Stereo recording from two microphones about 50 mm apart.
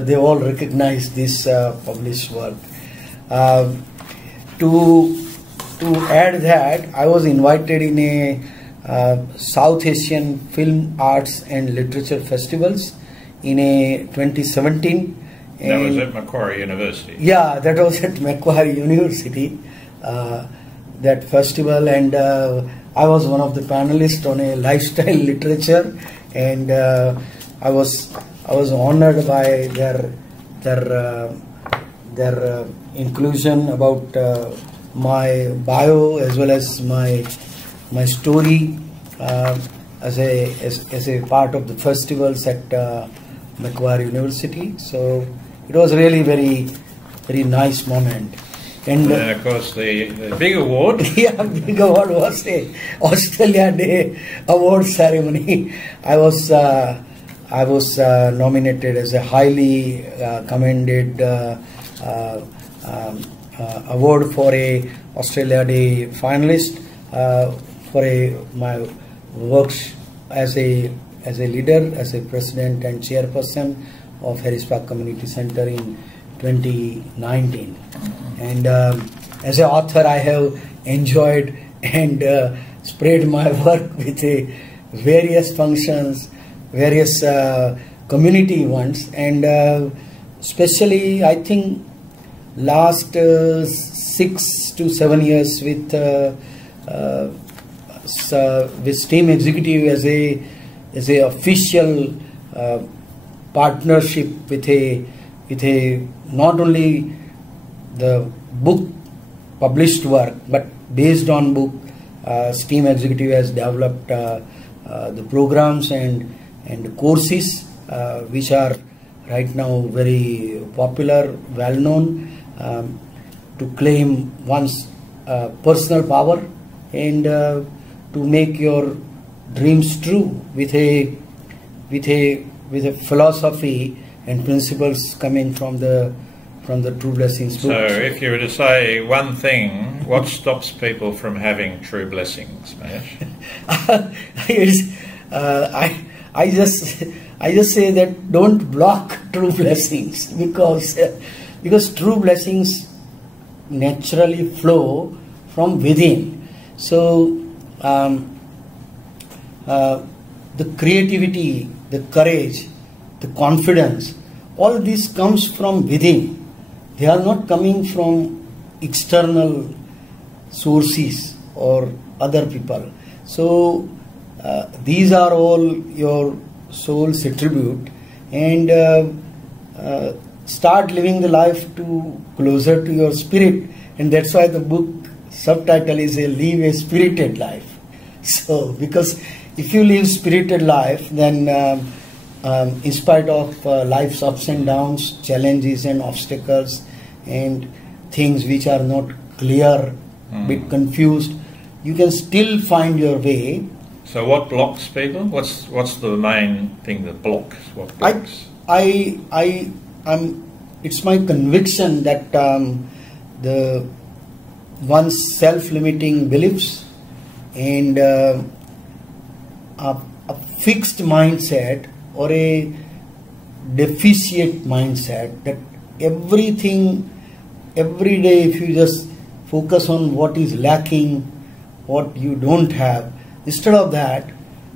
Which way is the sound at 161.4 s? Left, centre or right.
Centre.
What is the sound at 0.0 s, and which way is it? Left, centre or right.
Speech, centre.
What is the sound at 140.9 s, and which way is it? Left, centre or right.
Speech, centre.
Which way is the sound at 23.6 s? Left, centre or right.
Centre.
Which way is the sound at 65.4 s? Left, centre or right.
Centre.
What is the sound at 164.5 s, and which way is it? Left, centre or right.
Speech, centre.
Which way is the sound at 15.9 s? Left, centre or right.
Centre.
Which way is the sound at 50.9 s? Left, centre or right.
Centre.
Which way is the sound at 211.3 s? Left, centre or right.
Centre.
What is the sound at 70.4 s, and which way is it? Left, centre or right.
Speech, centre.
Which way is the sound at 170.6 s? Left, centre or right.
Centre.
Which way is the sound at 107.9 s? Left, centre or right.
Centre.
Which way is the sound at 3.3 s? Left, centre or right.
Centre.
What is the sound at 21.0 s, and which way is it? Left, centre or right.
Speech, centre.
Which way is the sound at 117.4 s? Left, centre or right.
Centre.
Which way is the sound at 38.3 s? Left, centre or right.
Centre.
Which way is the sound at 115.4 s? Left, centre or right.
Centre.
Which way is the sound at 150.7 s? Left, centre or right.
Centre.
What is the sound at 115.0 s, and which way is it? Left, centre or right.
Speech, centre.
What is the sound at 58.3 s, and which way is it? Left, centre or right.
A man's voice, centre.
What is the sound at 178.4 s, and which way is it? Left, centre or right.
Speech, centre.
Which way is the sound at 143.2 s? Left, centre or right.
Centre.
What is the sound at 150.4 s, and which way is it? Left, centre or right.
Speech, centre.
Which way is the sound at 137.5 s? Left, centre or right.
Centre.